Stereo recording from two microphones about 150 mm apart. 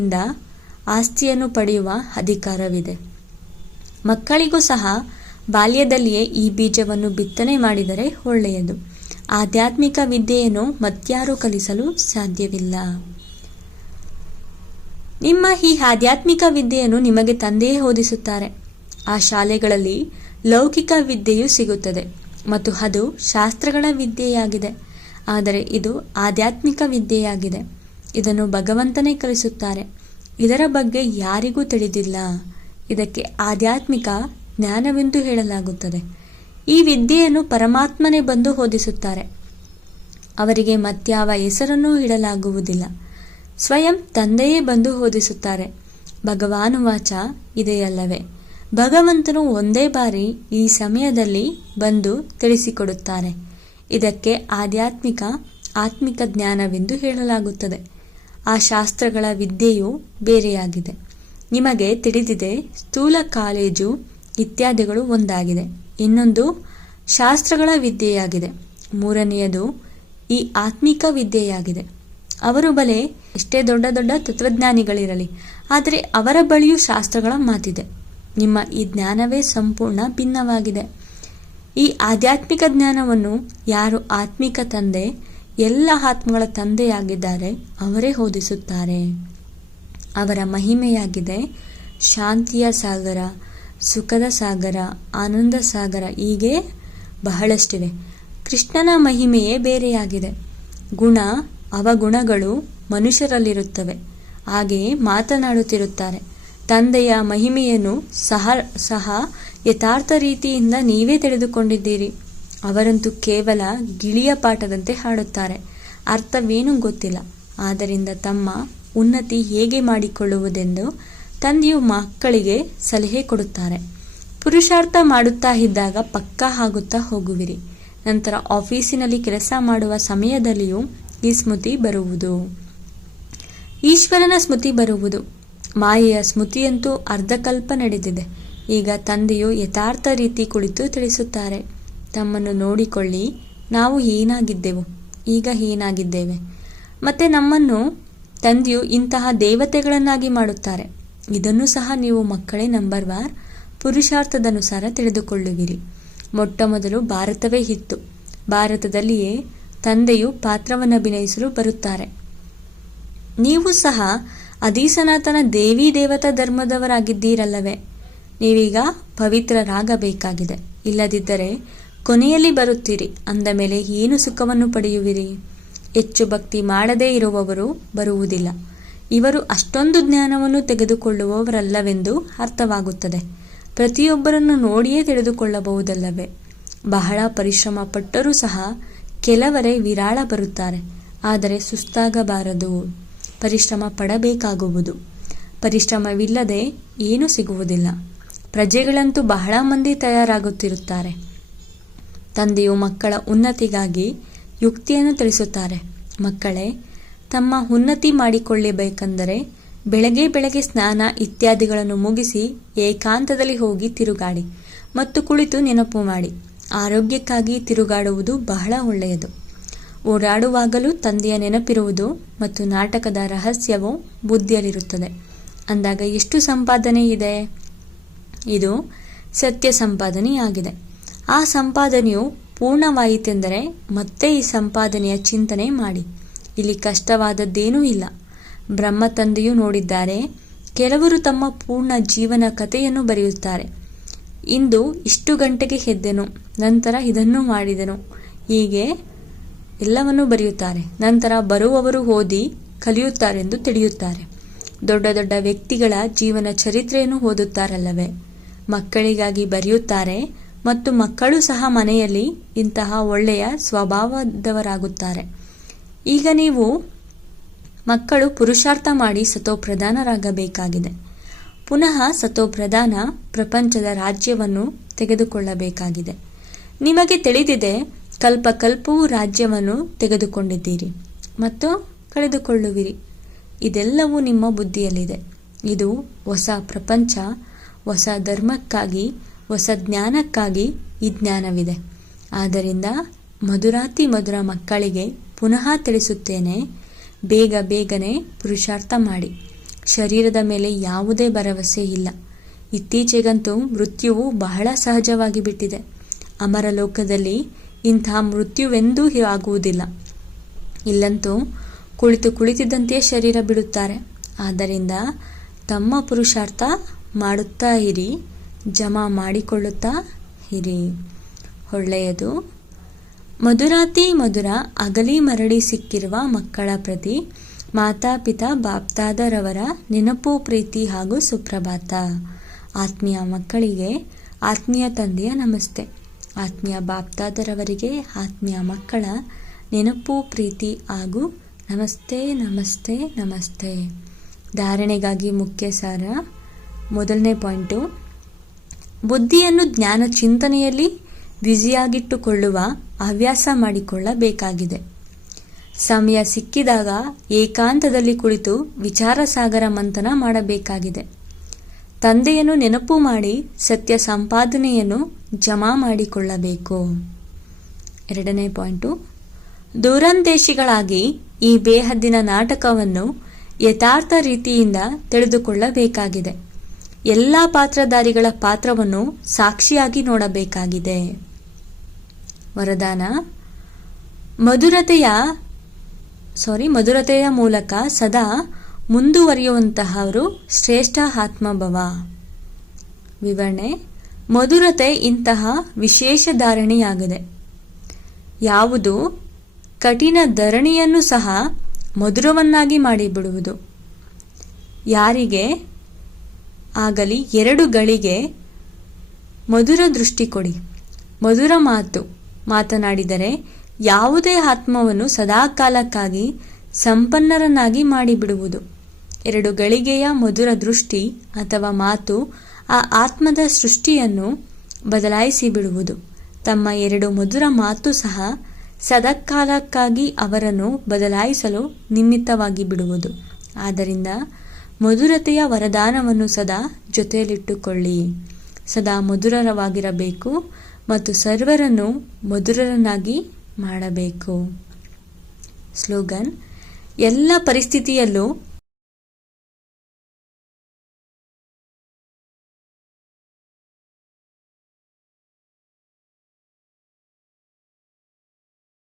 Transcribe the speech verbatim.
ಇಂದ ಆಸ್ತಿಯನ್ನು ಪಡೆಯುವ ಅಧಿಕಾರವಿದೆ. ಮಕ್ಕಳಿಗೂ ಸಹ ಬಾಲ್ಯದಲ್ಲಿಯೇ ಈ ಬೀಜವನ್ನು ಬಿತ್ತನೆ ಮಾಡಿದರೆ ಒಳ್ಳೆಯದು. ಆಧ್ಯಾತ್ಮಿಕ ವಿದ್ಯೆಯನ್ನು ಮತ್ಯಾರೂ ಕಲಿಸಲು ಸಾಧ್ಯವಿಲ್ಲ. ನಿಮ್ಮ ಈ ಆಧ್ಯಾತ್ಮಿಕ ವಿದ್ಯೆಯನ್ನು ನಿಮಗೆ ತಂದೆಯೇ ಓದಿಸುತ್ತಾರೆ. ಆ ಶಾಲೆಗಳಲ್ಲಿ ಲೌಕಿಕ ವಿದ್ಯೆಯು ಸಿಗುತ್ತದೆ ಮತ್ತು ಅದು ಶಾಸ್ತ್ರಗಳ ವಿದ್ಯೆಯಾಗಿದೆ. ಆದರೆ ಇದು ಆಧ್ಯಾತ್ಮಿಕ ವಿದ್ಯೆಯಾಗಿದೆ. ಇದನ್ನು ಭಗವಂತನೇ ಕಲಿಸುತ್ತಾರೆ. ಇದರ ಬಗ್ಗೆ ಯಾರಿಗೂ ತಿಳಿದಿಲ್ಲ. ಇದಕ್ಕೆ ಆಧ್ಯಾತ್ಮಿಕ ಜ್ಞಾನವೆಂದು ಹೇಳಲಾಗುತ್ತದೆ. ಈ ವಿದ್ಯೆಯನ್ನು ಪರಮಾತ್ಮನೇ ಬಂದು ಓದಿಸುತ್ತಾರೆ. ಅವರಿಗೆ ಮತ್ಯಾವ ಹೆಸರನ್ನೂ ಇಡಲಾಗುವುದಿಲ್ಲ. ಸ್ವಯಂ ತಂದೆಯೇ ಬಂದು ಓದಿಸುತ್ತಾರೆ. ಭಗವಾನುವಾಚ ಇದೆಯಲ್ಲವೇ, ಭಗವಂತನು ಒಂದೇ ಬಾರಿ ಈ ಸಮಯದಲ್ಲಿ ಬಂದು ತಿಳಿಸಿಕೊಡುತ್ತಾರೆ. ಇದಕ್ಕೆ ಆಧ್ಯಾತ್ಮಿಕ ಆತ್ಮಿಕ ಜ್ಞಾನವೆಂದು ಹೇಳಲಾಗುತ್ತದೆ. ಆ ಶಾಸ್ತ್ರಗಳ ವಿದ್ಯೆಯು ಬೇರೆಯಾಗಿದೆ. ನಿಮಗೆ ತಿಳಿದಿದೆ, ಸ್ಥೂಲ ಕಾಲೇಜು ಇತ್ಯಾದಿಗಳು ಒಂದಾಗಿದೆ. ಇನ್ನೊಂದು ಶಾಸ್ತ್ರಗಳ ವಿದ್ಯೆಯಾಗಿದೆ. ಮೂರನೆಯದು ಈ ಆತ್ಮಿಕ ವಿದ್ಯೆಯಾಗಿದೆ. ಅವರು ಬಲೆ ಎಷ್ಟೇ ದೊಡ್ಡ ದೊಡ್ಡ ತತ್ವಜ್ಞಾನಿಗಳಿರಲಿ, ಆದರೆ ಅವರ ಬಳಿಯೂ ಶಾಸ್ತ್ರಗಳ ಮಾತಿದೆ. ನಿಮ್ಮ ಈ ಜ್ಞಾನವೇ ಸಂಪೂರ್ಣ ಭಿನ್ನವಾಗಿದೆ. ಈ ಆಧ್ಯಾತ್ಮಿಕ ಜ್ಞಾನವನ್ನು ಯಾರು ಆತ್ಮಿಕ ತಂದೆ, ಎಲ್ಲ ಆತ್ಮಗಳ ತಂದೆಯಾಗಿದ್ದಾರೆ, ಅವರೇ ಓದಿಸುತ್ತಾರೆ. ಅವರ ಮಹಿಮೆಯಾಗಿದೆ ಶಾಂತಿಯ ಸಾಗರ, ಸುಖದ ಸಾಗರ, ಆನಂದ ಸಾಗರ. ಹೀಗೆ ಬಹಳಷ್ಟಿವೆ. ಕೃಷ್ಣನ ಮಹಿಮೆಯೇ ಬೇರೆಯಾಗಿದೆ. ಗುಣ ಅವಗುಣಗಳು ಮನುಷ್ಯರಲ್ಲಿರುತ್ತವೆ. ಹಾಗೆಯೇ ಮಾತನಾಡುತ್ತಿರುತ್ತಾರೆ. ತಂದೆಯ ಮಹಿಮೆಯನ್ನು ಸಹ ಸಹ ಯಥಾರ್ಥ ರೀತಿಯಿಂದ ನೀವೇ ತಿಳಿದುಕೊಂಡಿದ್ದೀರಿ. ಅವರಂತೂ ಕೇವಲ ಗಿಳಿಯ ಪಾಠದಂತೆ ಹಾಡುತ್ತಾರೆ. ಅರ್ಥವೇನೂ ಗೊತ್ತಿಲ್ಲ. ಆದ್ದರಿಂದ ತಮ್ಮ ಉನ್ನತಿ ಹೇಗೆ ಮಾಡಿಕೊಳ್ಳುವುದೆಂದು ತಂದೆಯು ಮಕ್ಕಳಿಗೆ ಸಲಹೆ ಕೊಡುತ್ತಾರೆ. ಪುರುಷಾರ್ಥ ಮಾಡುತ್ತಾ ಇದ್ದಾಗ ಪಕ್ಕಾ ಆಗುತ್ತಾ ಹೋಗುವಿರಿ. ನಂತರ ಆಫೀಸಿನಲ್ಲಿ ಕೆಲಸ ಮಾಡುವ ಸಮಯದಲ್ಲಿಯೂ ಈ ಸ್ಮೃತಿ ಬರುವುದು. ಈಶ್ವರನ ಸ್ಮೃತಿ ಬರುವುದು. ಮಾಯೆಯ ಸ್ಮೃತಿಯಂತೂ ಅರ್ಧಕಲ್ಪ ನಡೆದಿದೆ. ಈಗ ತಂದೆಯು ಯಥಾರ್ಥ ರೀತಿ ಕುಳಿತು ತಿಳಿಸುತ್ತಾರೆ. ತಮ್ಮನ್ನು ನೋಡಿಕೊಳ್ಳಿ. ನಾವು ಏನಾಗಿದ್ದೆವು, ಈಗ ಏನಾಗಿದ್ದೇವೆ. ಮತ್ತೆ ನಮ್ಮನ್ನು ತಂದೆಯು ಇಂತಹ ದೇವತೆಗಳನ್ನಾಗಿ ಮಾಡುತ್ತಾರೆ. ಇದನ್ನು ಸಹ ನೀವು ಮಕ್ಕಳೇ ನಂಬರ್ ವಾರ್ ಪುರುಷಾರ್ಥದನುಸಾರ ತಿಳಿದುಕೊಳ್ಳುವಿರಿ. ಮೊಟ್ಟ ಮೊದಲು ಭಾರತವೇ ಇತ್ತು. ಭಾರತದಲ್ಲಿಯೇ ತಂದೆಯು ಪಾತ್ರವನ್ನು ಅಭಿನಯಿಸಲು ಬರುತ್ತಾರೆ. ನೀವು ಸಹ ಅಧಿಸನಾತನ ದೇವಿ ದೇವತಾ ಧರ್ಮದವರಾಗಿದ್ದೀರಲ್ಲವೇ. ನೀವೀಗ ಪವಿತ್ರರಾಗಬೇಕಾಗಿದೆ. ಇಲ್ಲದಿದ್ದರೆ ಕೊನೆಯಲ್ಲಿ ಬರುತ್ತೀರಿ. ಅಂದ ಮೇಲೆ ಏನು ಸುಖವನ್ನು ಪಡೆಯುವಿರಿ? ಹೆಚ್ಚು ಭಕ್ತಿ ಮಾಡದೇ ಇರುವವರು ಬರುವುದಿಲ್ಲ. ಇವರು ಅಷ್ಟೊಂದು ಜ್ಞಾನವನ್ನು ತೆಗೆದುಕೊಳ್ಳುವವರಲ್ಲವೆಂದು ಅರ್ಥವಾಗುತ್ತದೆ. ಪ್ರತಿಯೊಬ್ಬರನ್ನು ನೋಡಿಯೇ ತಿಳಿದುಕೊಳ್ಳಬಹುದಲ್ಲವೇ. ಬಹಳ ಪರಿಶ್ರಮ ಪಟ್ಟರೂ ಸಹ ಕೆಲವರೇ ವಿರಾಳ ಬರುತ್ತಾರೆ. ಆದರೆ ಸುಸ್ತಾಗಬಾರದು. ಪರಿಶ್ರಮ ಪಡಬೇಕಾಗುವುದು. ಪರಿಶ್ರಮವಿಲ್ಲದೆ ಏನೂ ಸಿಗುವುದಿಲ್ಲ. ಪ್ರಜೆಗಳಂತೂ ಬಹಳ ಮಂದಿ ತಯಾರಾಗುತ್ತಿರುತ್ತಾರೆ. ತಂದೆಯು ಮಕ್ಕಳ ಉನ್ನತಿಗಾಗಿ ಯುಕ್ತಿಯನ್ನು ತಿಳಿಸುತ್ತಾರೆ. ಮಕ್ಕಳೇ, ತಮ್ಮ ಉನ್ನತಿ ಮಾಡಿಕೊಳ್ಳಬೇಕೆಂದರೆ ಬೆಳಗ್ಗೆ ಬೆಳಗ್ಗೆ ಸ್ನಾನ ಇತ್ಯಾದಿಗಳನ್ನು ಮುಗಿಸಿ ಏಕಾಂತದಲ್ಲಿ ಹೋಗಿ ತಿರುಗಾಡಿ ಮತ್ತು ಕುಳಿತು ನೆನಪು ಮಾಡಿ. ಆರೋಗ್ಯಕ್ಕಾಗಿ ತಿರುಗಾಡುವುದು ಬಹಳ ಒಳ್ಳೆಯದು. ಓಡಾಡುವಾಗಲೂ ತಂದೆಯ ನೆನಪಿರುವುದು ಮತ್ತು ನಾಟಕದ ರಹಸ್ಯವು ಬುದ್ಧಿಯಲ್ಲಿರುತ್ತದೆ. ಅಂದಾಗ ಎಷ್ಟು ಸಂಪಾದನೆ ಇದೆ? ಇದು ಸತ್ಯ ಸಂಪಾದನೆಯಾಗಿದೆ. ಆ ಸಂಪಾದನೆಯು ಪೂರ್ಣವಾಯಿತೆಂದರೆ ಮತ್ತೆ ಈ ಸಂಪಾದನೆಯ ಚಿಂತನೆ ಮಾಡಿ. ಇಲ್ಲಿ ಕಷ್ಟವಾದದ್ದೇನೂ ಇಲ್ಲ. ಬ್ರಹ್ಮ ತಂದೆಯು ನೋಡಿದ್ದಾರೆ. ಕೆಲವರು ತಮ್ಮ ಪೂರ್ಣ ಜೀವನ ಕಥೆಯನ್ನು ಬರೆಯುತ್ತಾರೆ. ಇಂದು ಇಷ್ಟು ಗಂಟೆಗೆ ಎದ್ದೆನು, ನಂತರ ಇದನ್ನು ಮಾಡಿದೆನು, ಹೀಗೆ ಎಲ್ಲವನ್ನೂ ಬರೆಯುತ್ತಾರೆ. ನಂತರ ಬರುವವರು ಓದಿ ಕಲಿಯುತ್ತಾರೆಂದು ತಿಳಿಯುತ್ತಾರೆ. ದೊಡ್ಡ ದೊಡ್ಡ ವ್ಯಕ್ತಿಗಳ ಜೀವನ ಚರಿತ್ರೆಯನ್ನು ಓದುತ್ತಾರಲ್ಲವೇ. ಮಕ್ಕಳಿಗಾಗಿ ಬರೆಯುತ್ತಾರೆ ಮತ್ತು ಮಕ್ಕಳು ಸಹ ಮನೆಯಲ್ಲಿ ಇಂತಹ ಒಳ್ಳೆಯ ಸ್ವಭಾವದವರಾಗುತ್ತಾರೆ. ಈಗ ನೀವು ಮಕ್ಕಳು ಪುರುಷಾರ್ಥ ಮಾಡಿ ಸತೋಪ್ರಧಾನರಾಗಬೇಕಾಗಿದೆ. ಪುನಃ ಸತೋಪ್ರಧಾನ ಪ್ರಪಂಚದ ರಾಜ್ಯವನ್ನು ತೆಗೆದುಕೊಳ್ಳಬೇಕಾಗಿದೆ. ನಿಮಗೆ ತಿಳಿದಿದೆ, ಕಲ್ಪಕಲ್ಪವೂ ರಾಜ್ಯವನ್ನು ತೆಗೆದುಕೊಂಡಿದ್ದೀರಿ ಮತ್ತು ಕಳೆದುಕೊಳ್ಳುವಿರಿ. ಇದೆಲ್ಲವೂ ನಿಮ್ಮ ಬುದ್ಧಿಯಲ್ಲಿದೆ. ಇದು ಹೊಸ ಪ್ರಪಂಚ, ಹೊಸ ಧರ್ಮಕ್ಕಾಗಿ, ಹೊಸ ಜ್ಞಾನಕ್ಕಾಗಿ ಈ ಜ್ಞಾನವಿದೆ. ಆದ್ದರಿಂದ ಮಧುರಾತಿ ಮಧುರ ಮಕ್ಕಳಿಗೆ ಪುನಃ ತಿಳಿಸುತ್ತೇನೆ, ಬೇಗ ಬೇಗನೆ ಪುರುಷಾರ್ಥ ಮಾಡಿ. ಶರೀರದ ಮೇಲೆ ಯಾವುದೇ ಭರವಸೆ ಇಲ್ಲ. ಇತ್ತೀಚೆಗಂತೂ ಮೃತ್ಯುವು ಬಹಳ ಸಹಜವಾಗಿ ಬಿಟ್ಟಿದೆ. ಅಮರಲೋಕದಲ್ಲಿ ಇಂತಹ ಮೃತ್ಯುವೆಂದೂ ಆಗುವುದಿಲ್ಲ. ಇಲ್ಲಂತೂ ಕುಳಿತು ಕುಳಿತಿದ್ದಂತೆಯೇ ಶರೀರ ಬಿಡುತ್ತಾರೆ. ಆದ್ದರಿಂದ ತಮ್ಮ ಪುರುಷಾರ್ಥ ಮಾಡುತ್ತಾ ಇರಿ, ಜಮಾ ಮಾಡಿಕೊಳ್ಳುತ್ತಾ ಇರಿ. ಒಳ್ಳೆಯದು. ಮಧುರಾತಿ ಮಧುರ ಅಗಲಿ ಮರಳಿ ಸಿಕ್ಕಿರುವ ಮಕ್ಕಳ ಪ್ರತಿ ಮಾತಾಪಿತಾ ಬಾಪ್ದಾದರವರ ನೆನಪು, ಪ್ರೀತಿ ಹಾಗೂ ಸುಪ್ರಭಾತ. ಆತ್ಮೀಯ ಮಕ್ಕಳಿಗೆ ಆತ್ಮೀಯ ತಂದೆಯ ನಮಸ್ತೆ. ಆತ್ಮೀಯ ಬಾಪ್ದಾದರವರಿಗೆ ಆತ್ಮೀಯ ಮಕ್ಕಳ ನೆನಪು, ಪ್ರೀತಿ ಹಾಗೂ ನಮಸ್ತೆ ನಮಸ್ತೆ ನಮಸ್ತೆ. ಧಾರಣೆಗಾಗಿ ಮುಖ್ಯ ಸಾರ. ಮೊದಲನೇ ಪಾಯಿಂಟು, ಬುದ್ಧಿಯನ್ನು ಜ್ಞಾನ ಚಿಂತನೆಯಲ್ಲಿ ಬ್ಯುಸಿಯಾಗಿಟ್ಟುಕೊಳ್ಳುವ ಹವ್ಯಾಸ ಮಾಡಿಕೊಳ್ಳಬೇಕಾಗಿದೆ. ಸಮಯ ಸಿಕ್ಕಿದಾಗ ಏಕಾಂತದಲ್ಲಿ ಕುಳಿತು ವಿಚಾರ ಸಾಗರ ಮಂಥನ ಮಾಡಬೇಕಾಗಿದೆ. ತಂದೆಯನ್ನು ನೆನಪು ಮಾಡಿ ಸತ್ಯ ಸಂಪಾದನೆಯನ್ನು ಜಮಾ ಮಾಡಿಕೊಳ್ಳಬೇಕು. ಎರಡನೇ ಪಾಯಿಂಟು, ದೂರಂದೇಶಿಗಳಾಗಿ ಈ ಬೇಹದ್ದಿನ ನಾಟಕವನ್ನು ಯಥಾರ್ಥ ರೀತಿಯಿಂದ ತಿಳಿದುಕೊಳ್ಳಬೇಕಾಗಿದೆ. ಎಲ್ಲ ಪಾತ್ರಧಾರಿಗಳ ಪಾತ್ರವನ್ನು ಸಾಕ್ಷಿಯಾಗಿ ನೋಡಬೇಕಾಗಿದೆ. ವರದಾನ. ಮಧುರತೆಯ ಸಾರಿ ಮಧುರತೆಯ ಮೂಲಕ ಸದಾ ಮುಂದುವರಿಯುವಂತಹವರು ಶ್ರೇಷ್ಠ ಆತ್ಮಭವ. ವಿವರಣೆ. ಮಧುರತೆ ಇಂತಹ ವಿಶೇಷ ಧಾರಣೆಯಾಗಿದೆ. ಯಾವುದು ಕಠಿಣ ಧರಣಿಯನ್ನು ಸಹ ಮಧುರವನ್ನಾಗಿ ಮಾಡಿಬಿಡುವುದು. ಯಾರಿಗೆ ಆಗಲಿ ಎರಡು ಗಳಿಗೆ ಮಧುರ ದೃಷ್ಟಿ ಕೊಡಿ. ಮಧುರ ಮಾತು ಮಾತನಾಡಿದರೆ ಯಾವುದೇ ಆತ್ಮವನ್ನು ಸದಾಕಾಲಕ್ಕಾಗಿ ಸಂಪನ್ನರನ್ನಾಗಿ ಮಾಡಿಬಿಡುವುದು. ಎರಡು ಗಳಿಗೆಯ ಮಧುರ ದೃಷ್ಟಿ ಅಥವಾ ಮಾತು ಆ ಆತ್ಮದ ಸೃಷ್ಟಿಯನ್ನು ಬದಲಾಯಿಸಿ ಬಿಡುವುದು. ತಮ್ಮ ಎರಡು ಮಧುರ ಮಾತು ಸಹ ಸದಾಕಾಲಕ್ಕಾಗಿ ಅವರನ್ನು ಬದಲಾಯಿಸಲು ನಿಮಿತ್ತವಾಗಿ ಬಿಡುವುದು. ಆದ್ದರಿಂದ ಮಧುರತೆಯ ವರದಾನವನ್ನು ಸದಾ ಜೊತೆಯಲ್ಲಿಟ್ಟುಕೊಳ್ಳಿ. ಸದಾ ಮಧುರವಾಗಿರಬೇಕು ಮತ್ತು ಸರ್ವರನ್ನು ಮಧುರರನ್ನಾಗಿ ಮಾಡಬೇಕು. ಸ್ಲೋಗನ್. ಎಲ್ಲ ಪರಿಸ್ಥಿತಿಯಲ್ಲೂ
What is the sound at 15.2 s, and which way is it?
A woman's voice, 20° left (ahead or behind).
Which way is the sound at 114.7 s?
20° left (ahead or behind).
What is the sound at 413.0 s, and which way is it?
A woman's voice, 15° left (ahead or behind).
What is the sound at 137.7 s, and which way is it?
A woman's voice, 15° left (ahead or behind).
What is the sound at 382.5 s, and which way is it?
A woman's voice, 20° left (ahead or behind).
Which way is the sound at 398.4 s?
15° left (ahead or behind).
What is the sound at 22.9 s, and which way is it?
A woman's voice, 15° left (ahead or behind).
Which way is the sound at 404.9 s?
20° left (ahead or behind).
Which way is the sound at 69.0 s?
20° left (ahead or behind).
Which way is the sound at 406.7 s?
20° left (ahead or behind).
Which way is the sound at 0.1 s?
20° left (ahead or behind).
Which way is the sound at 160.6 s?
15° left (ahead or behind).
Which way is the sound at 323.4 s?
15° left (ahead or behind).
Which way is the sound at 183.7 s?
15° left (ahead or behind).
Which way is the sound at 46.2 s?
20° left (ahead or behind).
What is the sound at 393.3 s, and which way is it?
A woman's voice, 20° left (ahead or behind).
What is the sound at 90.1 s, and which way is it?
A woman's voice, 20° left (ahead or behind).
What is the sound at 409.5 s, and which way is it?
A woman's voice, 15° left (ahead or behind).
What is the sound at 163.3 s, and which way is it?
A woman's voice, 15° left (ahead or behind).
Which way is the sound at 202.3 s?
15° left (ahead or behind).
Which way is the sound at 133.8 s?
15° left (ahead or behind).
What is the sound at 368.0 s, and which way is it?
A woman's voice, 20° left (ahead or behind).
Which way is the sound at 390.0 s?
20° left (ahead or behind).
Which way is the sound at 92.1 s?
20° left (ahead or behind).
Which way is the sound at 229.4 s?
20° left (ahead or behind).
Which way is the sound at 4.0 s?
20° left (ahead or behind).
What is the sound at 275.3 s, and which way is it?
A woman's voice, 20° left (ahead or behind).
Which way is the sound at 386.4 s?
15° left (ahead or behind).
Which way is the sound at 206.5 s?
20° left (ahead or behind).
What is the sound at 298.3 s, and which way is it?
A woman's voice, 15° left (ahead or behind).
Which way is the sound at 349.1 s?
15° left (ahead or behind).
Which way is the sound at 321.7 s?
20° left (ahead or behind).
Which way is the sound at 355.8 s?
15° left (ahead or behind).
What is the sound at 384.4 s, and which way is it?
A woman's voice, 15° left (ahead or behind).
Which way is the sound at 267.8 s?
20° left (ahead or behind).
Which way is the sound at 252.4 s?
20° left (ahead or behind).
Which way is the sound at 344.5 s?
20° left (ahead or behind).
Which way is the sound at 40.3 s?
20° left (ahead or behind).